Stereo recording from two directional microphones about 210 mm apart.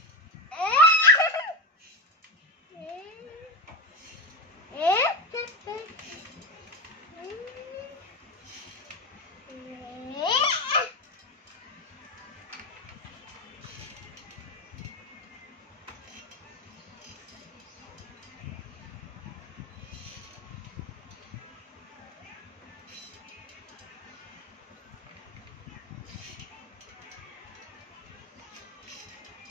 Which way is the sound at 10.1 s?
25° left (ahead or behind).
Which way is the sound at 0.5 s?
5° left (ahead or behind).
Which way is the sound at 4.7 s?
10° left (ahead or behind).